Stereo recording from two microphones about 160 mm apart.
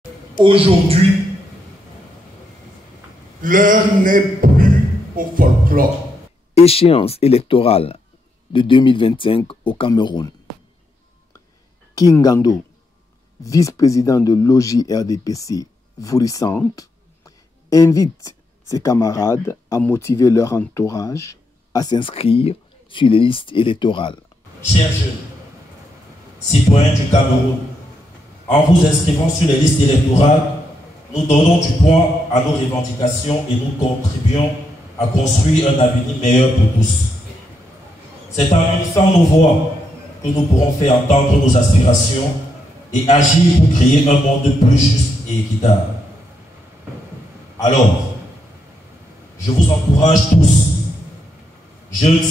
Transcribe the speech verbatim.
Aujourd'hui, l'heure n'est plus au folklore. Échéance électorale de deux mille vingt-cinq au Cameroun. Kingando, vice-président de l'O J R D P C Vouris-Centre, invite ses camarades à motiver leur entourage à s'inscrire sur les listes électorales. Chers jeunes, citoyens du Cameroun, en vous inscrivant sur les listes électorales, nous donnons du poids à nos revendications et nous contribuons à construire un avenir meilleur pour tous. C'est en unissant nos voix que nous pourrons faire entendre nos aspirations et agir pour créer un monde plus juste et équitable. Alors, je vous encourage tous, jeunes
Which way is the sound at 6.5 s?
40° left (ahead or behind).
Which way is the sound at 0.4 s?
35° right (ahead or behind).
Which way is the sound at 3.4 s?
55° right (ahead or behind).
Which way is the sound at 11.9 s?
25° left (ahead or behind).